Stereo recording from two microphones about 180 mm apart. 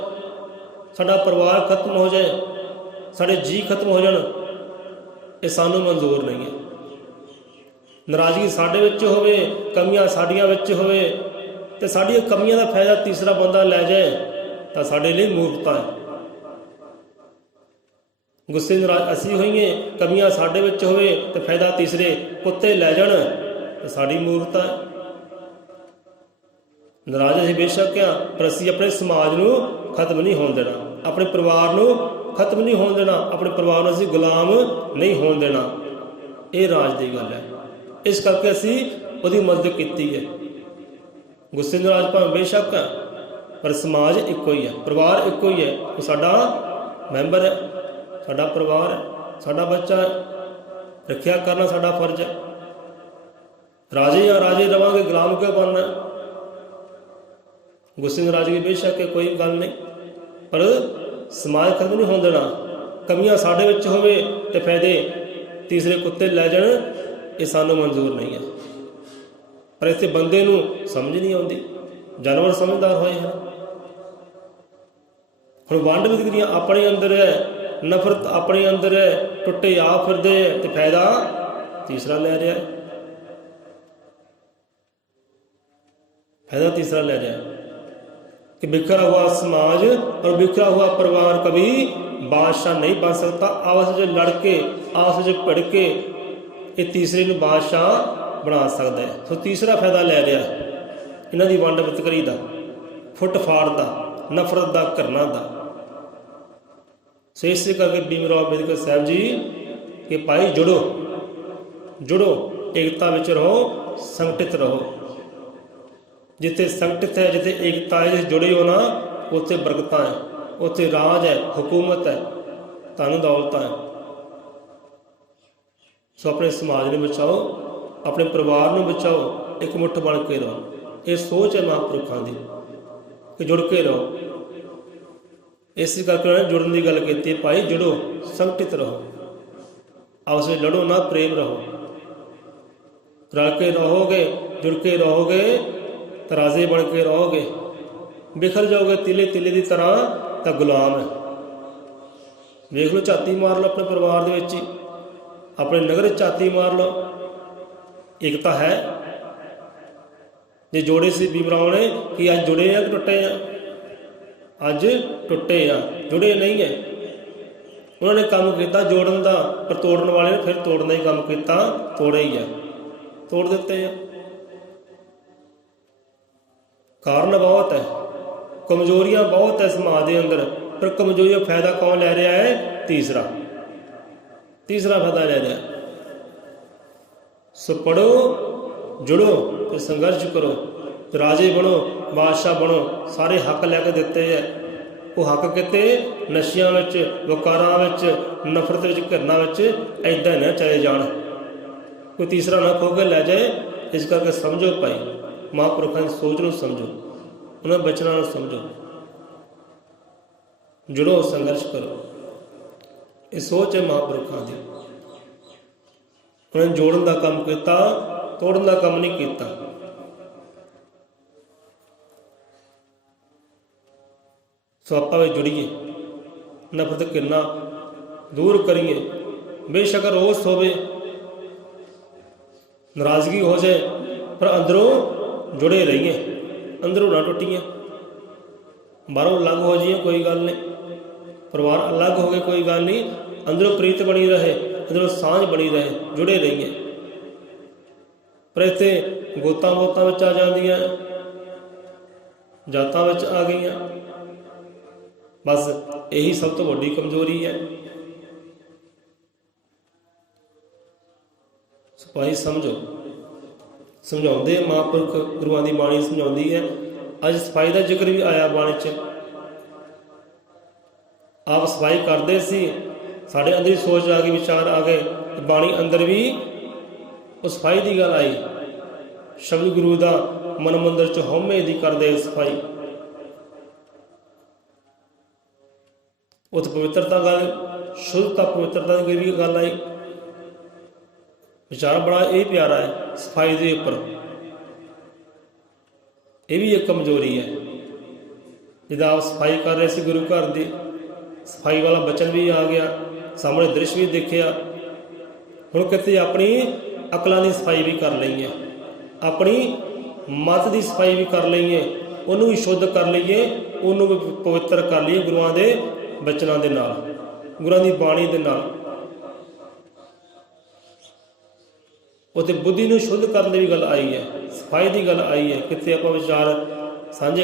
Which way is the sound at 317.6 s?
60° right (ahead or behind).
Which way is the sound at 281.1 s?
60° right (ahead or behind).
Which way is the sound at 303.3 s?
60° right (ahead or behind).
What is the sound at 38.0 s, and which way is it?
A man's voice, 60° right (ahead or behind).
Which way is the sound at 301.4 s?
60° right (ahead or behind).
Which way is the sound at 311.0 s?
60° right (ahead or behind).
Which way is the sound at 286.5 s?
60° right (ahead or behind).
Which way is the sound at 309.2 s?
60° right (ahead or behind).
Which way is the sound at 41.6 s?
60° right (ahead or behind).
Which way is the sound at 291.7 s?
60° right (ahead or behind).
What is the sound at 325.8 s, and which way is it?
A man's voice, 65° right (ahead or behind).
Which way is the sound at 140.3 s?
60° right (ahead or behind).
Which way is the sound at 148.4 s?
60° right (ahead or behind).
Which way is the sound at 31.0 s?
60° right (ahead or behind).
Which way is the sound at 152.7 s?
60° right (ahead or behind).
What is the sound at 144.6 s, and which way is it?
A man's voice, 60° right (ahead or behind).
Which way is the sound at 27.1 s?
60° right (ahead or behind).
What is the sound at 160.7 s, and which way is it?
A man's voice, 60° right (ahead or behind).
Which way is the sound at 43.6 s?
60° right (ahead or behind).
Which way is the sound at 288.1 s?
70° right (ahead or behind).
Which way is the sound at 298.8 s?
60° right (ahead or behind).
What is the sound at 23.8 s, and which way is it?
A man's voice, 65° right (ahead or behind).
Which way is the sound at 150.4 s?
60° right (ahead or behind).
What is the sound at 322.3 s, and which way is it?
A man's voice, 60° right (ahead or behind).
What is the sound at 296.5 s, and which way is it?
A man's voice, 60° right (ahead or behind).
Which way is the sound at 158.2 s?
65° right (ahead or behind).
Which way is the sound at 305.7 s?
60° right (ahead or behind).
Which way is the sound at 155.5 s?
60° right (ahead or behind).